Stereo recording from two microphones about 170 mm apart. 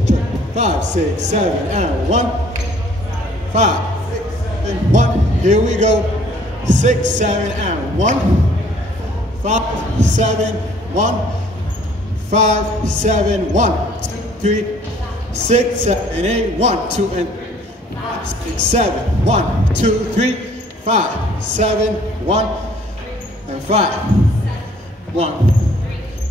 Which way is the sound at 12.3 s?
45° right (ahead or behind).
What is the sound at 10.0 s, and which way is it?
A man's voice, 45° right (ahead or behind).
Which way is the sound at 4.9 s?
45° right (ahead or behind).